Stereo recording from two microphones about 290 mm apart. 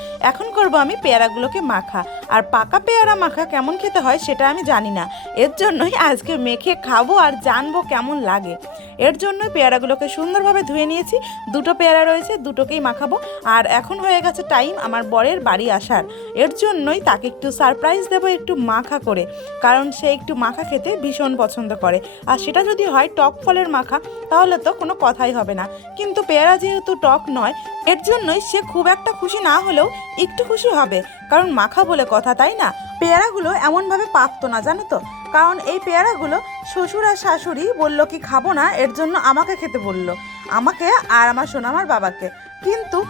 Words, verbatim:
এখন করব আমি পেয়ারাগুলোকে মাখা। আর পাকা পেয়ারা মাখা কেমন খেতে হয় সেটা আমি জানি না, এর জন্যই আজকে মেখে খাবো আর জানবো কেমন লাগে। এর জন্যই পেয়ারাগুলোকে সুন্দরভাবে ধুয়ে নিয়েছি। দুটো পেয়ারা রয়েছে, দুটোকেই মাখাবো। আর এখন হয়ে গেছে টাইম আমার বরের বাড়ি আসার, এর জন্যই তাকে একটু সারপ্রাইজ দেবো একটু মাখা করে, কারণ সে একটু মাখা খেতে ভীষণ পছন্দ করে। আর সেটা যদি হয় টক ফলের মাখা তাহলে তো কোনো কথাই হবে না, কিন্তু পেয়ারা যেহেতু টক নয় এর জন্যই সে খুব একটা খুশি না হলেও একটু খুশি হবে, কারণ মাখা বলে কথা, তাই না? পেয়ারাগুলো এমনভাবে পাকতো না জানো তো, কারণ এই পেয়ারাগুলো শ্বশুর আর শাশুড়ি বললো কি খাবো না, এর জন্য আমাকে খেতে বললো, আমাকে আর আমার সোনামার বাবাকে। কিন্তু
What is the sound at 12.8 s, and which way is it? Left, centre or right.
Speech, left.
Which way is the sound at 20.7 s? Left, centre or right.
Centre.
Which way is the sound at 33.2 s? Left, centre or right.
Centre.